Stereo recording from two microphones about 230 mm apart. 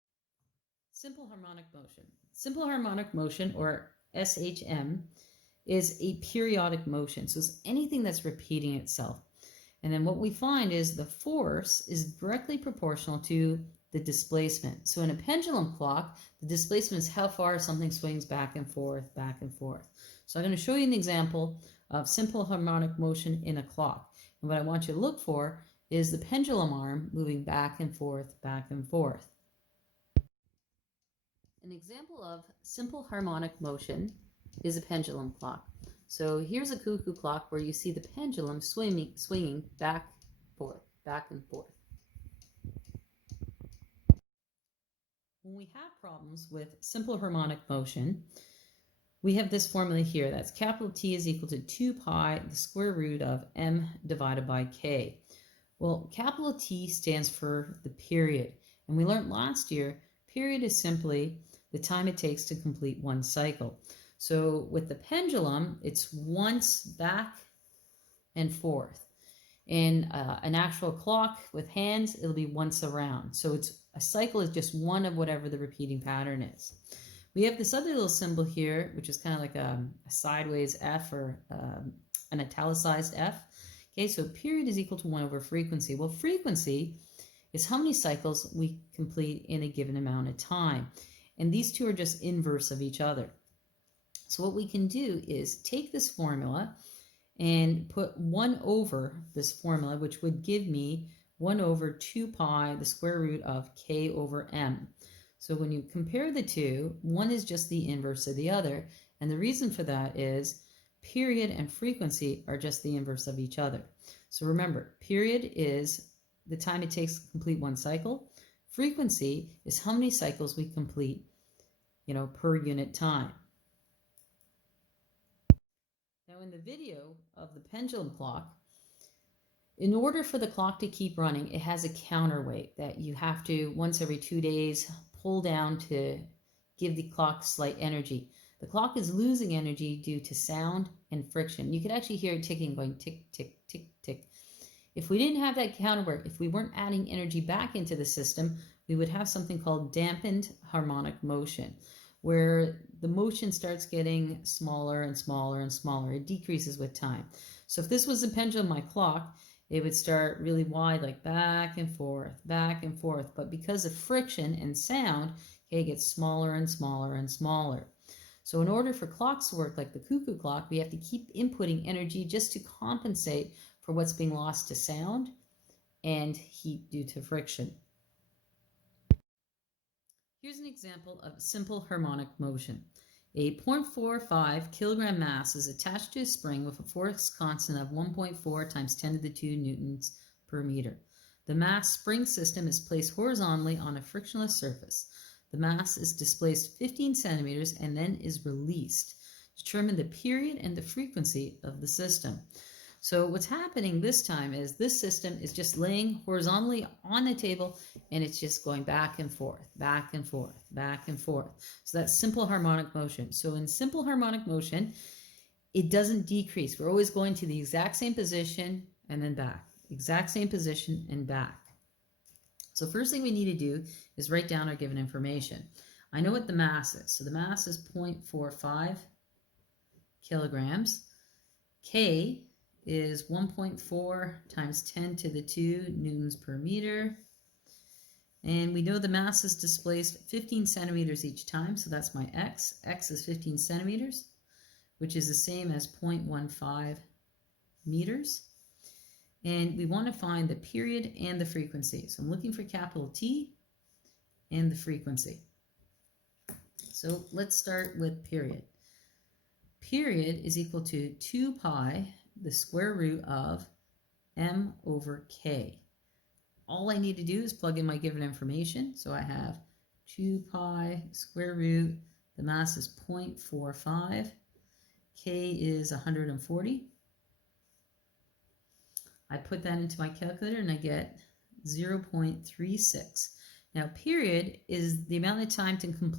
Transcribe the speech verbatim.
Simple harmonic motion. Simple harmonic motion, or S H M, is a periodic motion. So it's anything that's repeating itself. And then what we find is the force is directly proportional to the displacement. So in a pendulum clock, the displacement is how far something swings back and forth, back and forth. So I'm going to show you an example of simple harmonic motion in a clock. And what I want you to look for is the pendulum arm moving back and forth, back and forth. An example of simple harmonic motion is a pendulum clock. So here's a cuckoo clock where you see the pendulum swinging, swinging back, forth, back and forth. When we have problems with simple harmonic motion, we have this formula here. That's capital T is equal to two pi, the square root of m divided by k. Well, capital T stands for the period. And we learned last year, period is simply the time it takes to complete one cycle. So with the pendulum, it's once back and forth. In uh, an actual clock with hands, it'll be once around. So it's a cycle is just one of whatever the repeating pattern is. We have this other little symbol here, which is kind of like a, a sideways F or um, an italicized F. Okay, so period is equal to one over frequency. Well, frequency is how many cycles we complete in a given amount of time. And these two are just inverse of each other. So what we can do is take this formula and put one over this formula, which would give me one over two pi, the square root of k over m. So when you compare the two, one is just the inverse of the other. And the reason for that is period and frequency are just the inverse of each other. So remember, period is the time it takes to complete one cycle. Frequency is how many cycles we complete, you know, per unit time. Now in the video of the pendulum clock, in order for the clock to keep running, it has a counterweight that you have to, once every two days, pull down to give the clock slight energy. The clock is losing energy due to sound and friction. You could actually hear it ticking, going tick, tick, tick, tick. If we didn't have that counterweight, if we weren't adding energy back into the system, we would have something called dampened harmonic motion, where the motion starts getting smaller and smaller and smaller. It decreases with time. So if this was a pendulum, my clock, it would start really wide, like back and forth, back and forth. But because of friction and sound, okay, it gets smaller and smaller and smaller. So in order for clocks to work like the cuckoo clock, we have to keep inputting energy just to compensate for what's being lost to sound and heat due to friction. Here's an example of simple harmonic motion. A zero point four five kilogram mass is attached to a spring with a force constant of one point four times ten to the two newtons per meter. The mass spring system is placed horizontally on a frictionless surface. The mass is displaced fifteen centimeters and then is released. Determine the period and the frequency of the system. So what's happening this time is this system is just laying horizontally on the table and it's just going back and forth, back and forth, back and forth. So that's simple harmonic motion. So in simple harmonic motion, it doesn't decrease. We're always going to the exact same position and then back, exact same position and back. So first thing we need to do is write down our given information. I know what the mass is. So the mass is zero point four five kilograms. K is one point four times ten to the two newtons per meter. And we know the mass is displaced fifteen centimeters each time, so that's my x. X is fifteen centimeters, which is the same as zero point one five meters. And we want to find the period and the frequency. So I'm looking for capital T and the frequency. So let's start with period. Period is equal to two pi, the square root of m over k. All I need to do is plug in my given information. So I have two pi square root, the mass is zero point four five, k is one hundred forty. I put that into my calculator and I get zero point three six. Now period is the amount of time to complete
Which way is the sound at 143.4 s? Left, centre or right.
Centre.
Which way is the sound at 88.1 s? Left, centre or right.
Centre.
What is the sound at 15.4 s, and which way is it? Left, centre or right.
Speech, left.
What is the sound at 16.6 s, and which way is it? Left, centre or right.
Speech, left.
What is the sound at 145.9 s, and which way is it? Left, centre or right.
Speech, left.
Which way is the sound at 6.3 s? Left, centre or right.
Left.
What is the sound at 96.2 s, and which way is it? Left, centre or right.
Speech, left.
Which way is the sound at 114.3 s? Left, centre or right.
Left.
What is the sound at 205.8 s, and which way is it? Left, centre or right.
Speech, left.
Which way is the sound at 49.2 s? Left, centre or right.
Left.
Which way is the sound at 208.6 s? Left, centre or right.
Left.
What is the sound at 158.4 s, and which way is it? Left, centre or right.
Speech, left.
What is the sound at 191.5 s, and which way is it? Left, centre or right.
Speech, left.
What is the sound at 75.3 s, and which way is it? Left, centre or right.
Speech, left.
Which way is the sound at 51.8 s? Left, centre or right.
Left.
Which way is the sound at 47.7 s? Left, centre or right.
Left.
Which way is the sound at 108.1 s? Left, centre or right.
Centre.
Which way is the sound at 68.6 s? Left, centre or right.
Left.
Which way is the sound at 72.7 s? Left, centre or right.
Left.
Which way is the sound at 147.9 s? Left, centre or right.
Left.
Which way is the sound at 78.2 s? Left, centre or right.
Left.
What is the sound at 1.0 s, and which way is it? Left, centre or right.
Speech, left.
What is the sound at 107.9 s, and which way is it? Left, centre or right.
Speech, left.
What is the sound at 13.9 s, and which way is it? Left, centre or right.
Speech, left.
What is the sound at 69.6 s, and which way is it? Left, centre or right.
Speech, centre.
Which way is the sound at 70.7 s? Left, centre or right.
Left.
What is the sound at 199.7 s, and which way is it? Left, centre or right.
Speech, left.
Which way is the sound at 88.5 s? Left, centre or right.
Left.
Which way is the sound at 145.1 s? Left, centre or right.
Centre.